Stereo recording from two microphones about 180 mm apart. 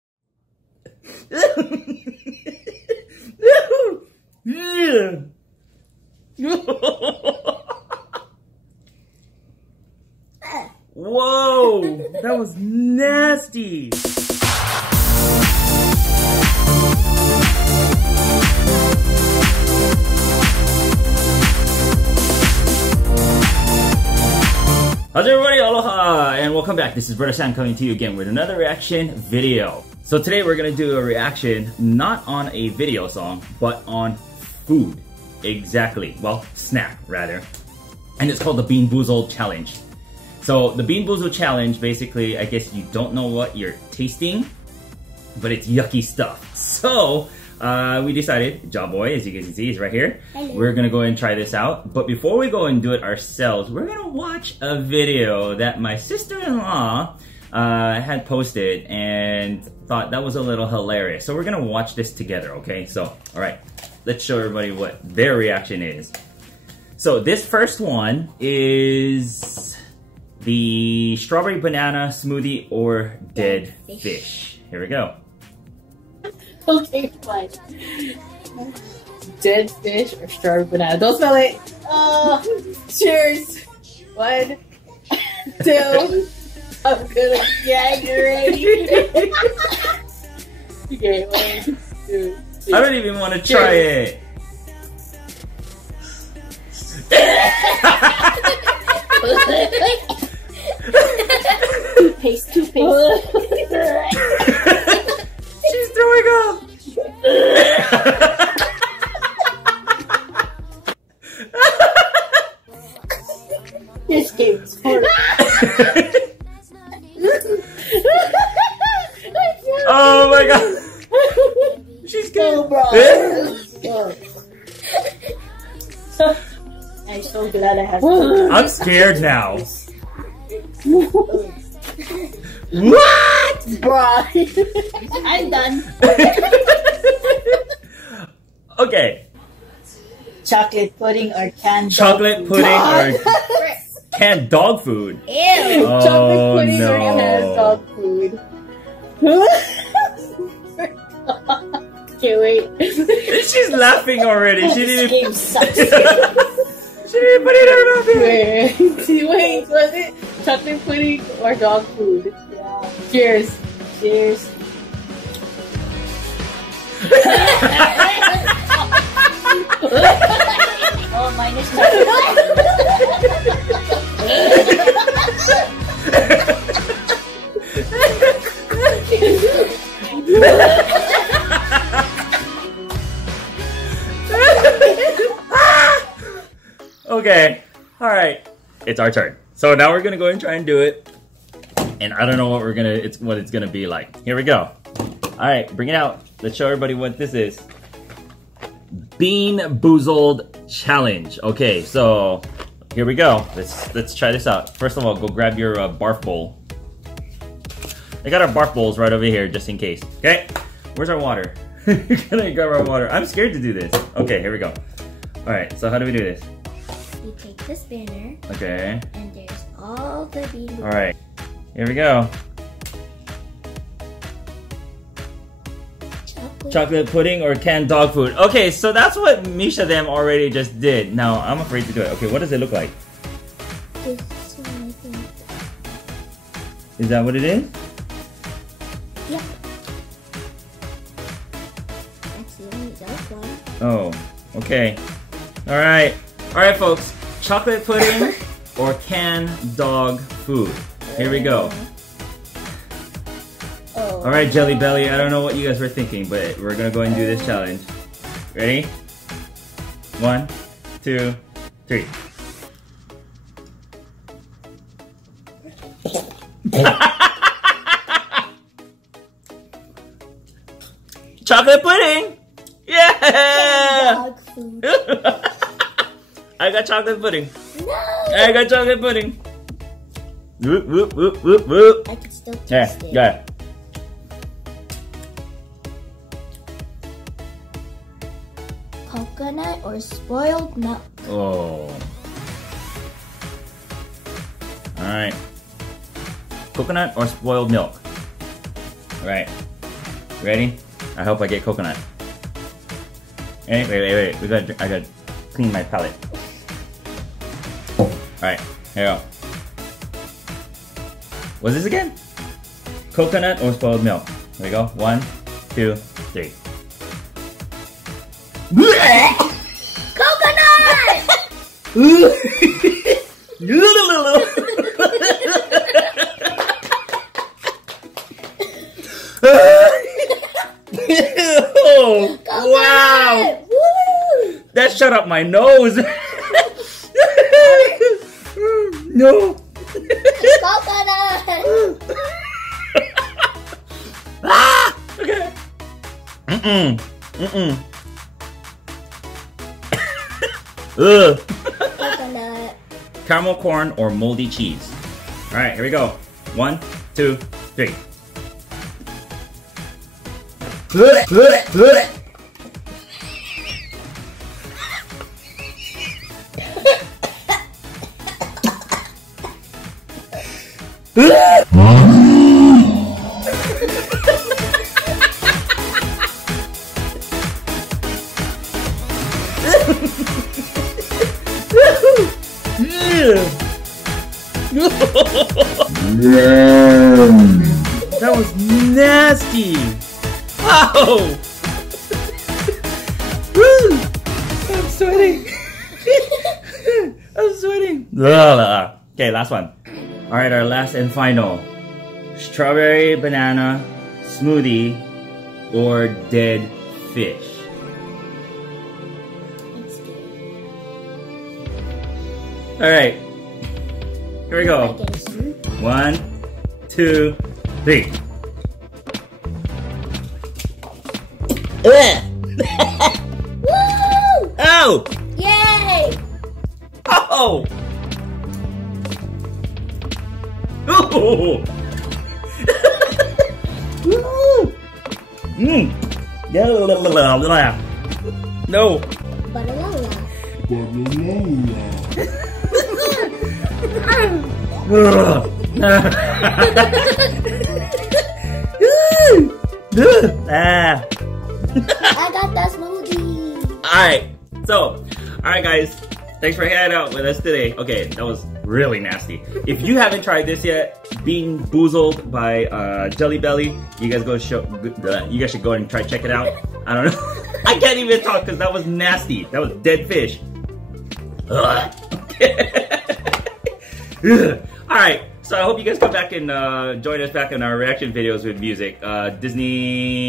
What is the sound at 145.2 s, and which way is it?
Speech, 10° right (ahead or behind).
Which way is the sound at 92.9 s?
10° left (ahead or behind).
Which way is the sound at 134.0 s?
15° left (ahead or behind).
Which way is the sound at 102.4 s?
Centre (ahead or behind).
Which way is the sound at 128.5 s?
15° left (ahead or behind).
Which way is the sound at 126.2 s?
5° left (ahead or behind).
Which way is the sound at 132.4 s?
5° left (ahead or behind).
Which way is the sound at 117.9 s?
15° left (ahead or behind).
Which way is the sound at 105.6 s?
10° left (ahead or behind).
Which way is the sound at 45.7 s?
10° left (ahead or behind).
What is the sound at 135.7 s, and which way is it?
Speech, 15° left (ahead or behind).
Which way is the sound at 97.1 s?
10° left (ahead or behind).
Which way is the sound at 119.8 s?
15° left (ahead or behind).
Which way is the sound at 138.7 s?
10° left (ahead or behind).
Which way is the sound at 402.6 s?
5° left (ahead or behind).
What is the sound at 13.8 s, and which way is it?
Music, centre (ahead or behind).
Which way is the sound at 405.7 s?
10° left (ahead or behind).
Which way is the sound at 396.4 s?
5° right (ahead or behind).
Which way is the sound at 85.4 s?
15° left (ahead or behind).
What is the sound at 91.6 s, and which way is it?
Music, centre (ahead or behind).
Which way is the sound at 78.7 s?
Centre (ahead or behind).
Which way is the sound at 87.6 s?
15° left (ahead or behind).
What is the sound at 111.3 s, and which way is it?
Laughter, 10° left (ahead or behind).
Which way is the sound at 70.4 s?
10° left (ahead or behind).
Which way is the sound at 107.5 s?
10° left (ahead or behind).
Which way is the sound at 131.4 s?
10° right (ahead or behind).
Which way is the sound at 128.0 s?
Centre (ahead or behind).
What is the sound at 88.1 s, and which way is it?
Speech, centre (ahead or behind).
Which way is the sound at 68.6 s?
10° left (ahead or behind).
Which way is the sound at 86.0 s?
Centre (ahead or behind).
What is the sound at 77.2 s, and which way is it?
Speech, centre (ahead or behind).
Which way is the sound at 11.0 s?
15° left (ahead or behind).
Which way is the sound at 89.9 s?
Centre (ahead or behind).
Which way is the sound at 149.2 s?
15° left (ahead or behind).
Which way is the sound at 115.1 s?
15° left (ahead or behind).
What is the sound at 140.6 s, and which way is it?
A woman's voice, 20° right (ahead or behind).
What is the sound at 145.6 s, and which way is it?
Speech, 15° left (ahead or behind).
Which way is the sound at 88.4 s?
15° left (ahead or behind).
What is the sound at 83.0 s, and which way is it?
Speech, 15° left (ahead or behind).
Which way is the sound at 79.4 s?
20° left (ahead or behind).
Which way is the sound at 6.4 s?
10° left (ahead or behind).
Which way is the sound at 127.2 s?
30° right (ahead or behind).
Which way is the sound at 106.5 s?
Centre (ahead or behind).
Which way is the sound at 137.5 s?
10° left (ahead or behind).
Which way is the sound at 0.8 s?
15° left (ahead or behind).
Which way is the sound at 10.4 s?
10° right (ahead or behind).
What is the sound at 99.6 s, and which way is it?
Speech, 5° right (ahead or behind).